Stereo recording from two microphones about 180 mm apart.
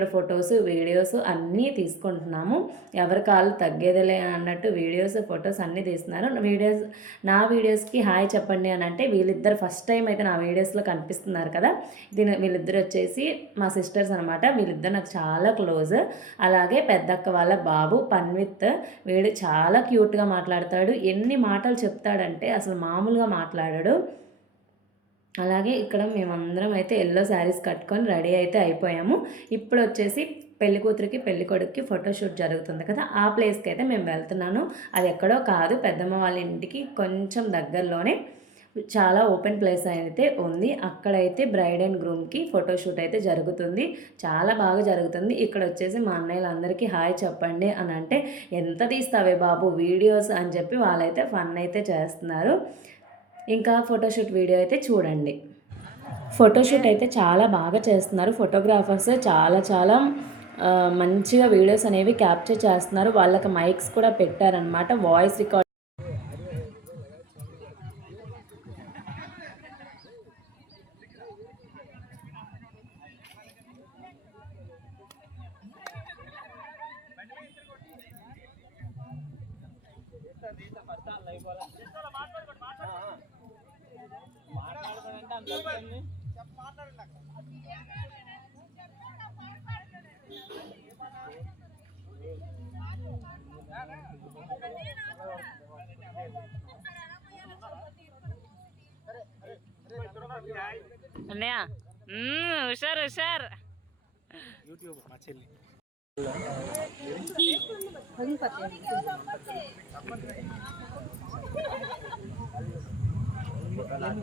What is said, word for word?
Photos videos అన్నీ తీసుకుంటున్నాము. ఎవరి కాళ్ళు తగ్గేదిలే అన్నట్టు వీడియోస్ ఫొటోస్ అన్నీ తీస్తున్నారు. వీడియోస్ నా వీడియోస్కి హాయ్ చెప్పండి అని అంటే వీళ్ళిద్దరు ఫస్ట్ టైం అయితే నా వీడియోస్లో కనిపిస్తున్నారు కదా. దీని వీళ్ళిద్దరు వచ్చేసి మా సిస్టర్స్ అనమాట. వీళ్ళిద్దరు నాకు చాలా క్లోజ్. అలాగే పెద్దక్క వాళ్ళ బాబు పన్విత్, వీడు చాలా క్యూట్గా మాట్లాడతాడు. ఎన్ని మాటలు చెప్తాడంటే అసలు మామూలుగా మాట్లాడాడు. అలాగే ఇక్కడ మేమందరం అయితే ఎల్లో శారీస్ కట్టుకొని రెడీ అయితే అయిపోయాము. ఇప్పుడు వచ్చేసి పెళ్లి కూతురికి పెళ్లి కొడుకుకి ఫోటోషూట్ జరుగుతుంది కదా, ఆ ప్లేస్కి అయితే మేము వెళ్తున్నాను. అది ఎక్కడో కాదు, పెద్దమ్మ వాళ్ళ ఇంటికి కొంచెం దగ్గరలోనే చాలా ఓపెన్ ప్లేస్ అయితే ఉంది. అక్కడైతే బ్రైడ్ అండ్ గ్రూమ్కి ఫోటోషూట్ అయితే జరుగుతుంది. చాలా బాగా జరుగుతుంది. ఇక్కడ వచ్చేసి మా అన్నయ్యలందరికీ హాయ్ చెప్పండి అని అంటే ఎంత తీస్తావే బాబు వీడియోస్ అని చెప్పి వాళ్ళైతే ఫన్ అయితే చేస్తున్నారు. ఇంకా ఫోటోషూట్ వీడియో అయితే చూడండి. ఫోటోషూట్ అయితే చాలా బాగా చేస్తున్నారు. ఫోటోగ్రాఫర్స్ చాలా చాలా మంచిగా వీడియోస్ అనేవి క్యాప్చర్ చేస్తున్నారు. వాళ్ళకి మైక్స్ కూడా పెట్టారనమాట, వాయిస్ రికార్డ్. అన్నయ్య హుషార్ హుషార్ యూట్యూబ్ మా చెల్లి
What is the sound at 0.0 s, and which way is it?
A woman's voice, 45° right (ahead or behind).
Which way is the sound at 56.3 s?
35° right (ahead or behind).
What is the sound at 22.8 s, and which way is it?
Speech, 45° right (ahead or behind).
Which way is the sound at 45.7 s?
50° right (ahead or behind).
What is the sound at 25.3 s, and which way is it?
A woman's voice, 50° right (ahead or behind).